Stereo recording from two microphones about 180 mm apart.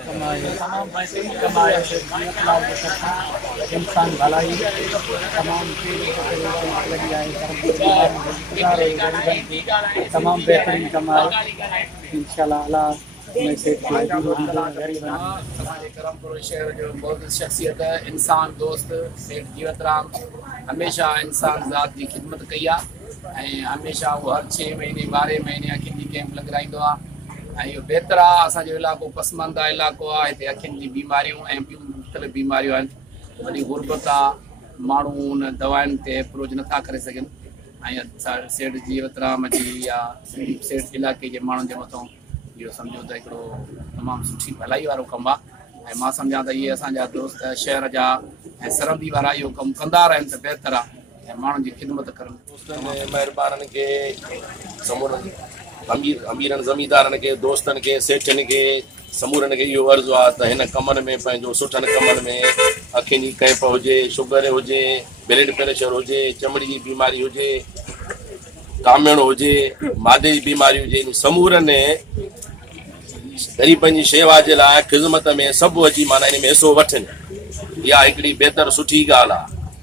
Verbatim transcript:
Kamayo, tamam pasti kamayo sebanyak lagu serta insan balai, tamam pilihan keluar lagi yang terbuat dari dari tamam betul kamayo, insyaallah Allah message गरीब हमारे करमपुर शहर जो बहुत शख्सियत है इंसान दोस्त सेठ जीवत राम हमेशा इंसान ज़ात की खिदमत कई है हमेशा वो हर छः महीने बारह महीने अखियुनि जी कैंप लॻाईंदो आहे इहो बहितर आहे असांजो इलाइक़ो पसमंदा इलाइक़ो आहे हिते अखियुनि जी बीमारियूं ऐं ॿियूं मुख़्तलिफ़ बीमारियूं आहिनि वॾी गुरबत आहे माण्हू उन दवाउनि ते अप्रोच नथा करे सघनि ऐं सेठ जीवत राम जी या सेठ इलाइक़े जे माण्हुनि जे मथां इहो सम्झो त हिकिड़ो तमामु सुठी भलाई वारो कमु आहे ऐं मां सम्झां त इहे असांजा दोस्त शहर जा ऐं सरहदी वारा इहो कमु कंदा रहनि त बहितर आहे ऐं माण्हुनि जी ख़िदमत करनि दोस्तनि महिरबाननि खे समूरनि अमीर अमीरनि ज़मींदारनि खे दोस्तनि खे सेठनि खे समूरनि खे इहो अर्ज़ु आहे त हिन कमनि में पंहिंजो सुठनि कमनि में अखियुनि जी कैंप हुजे शुगर हुजे ब्लड प्रेशर हुजे चमड़ी जी बीमारी हुजे कामिणो हुजे मादे जी बीमारी हुजे समूरनि ग़रीबनि जी शेवा जे लाइ ख़िदमत में सभु अची माना इन में हिसो वठनि इहा हिकिड़ी बहितर सुठी ॻाल्हि आहे।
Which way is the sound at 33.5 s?
30° right (ahead or behind).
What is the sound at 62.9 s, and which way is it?
Speech, 25° right (ahead or behind).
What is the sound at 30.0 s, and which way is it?
Speech, centre (ahead or behind).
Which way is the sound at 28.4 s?
25° right (ahead or behind).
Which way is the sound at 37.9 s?
35° right (ahead or behind).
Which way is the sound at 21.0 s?
35° right (ahead or behind).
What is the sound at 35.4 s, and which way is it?
A man's voice, 35° right (ahead or behind).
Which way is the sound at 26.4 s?
30° right (ahead or behind).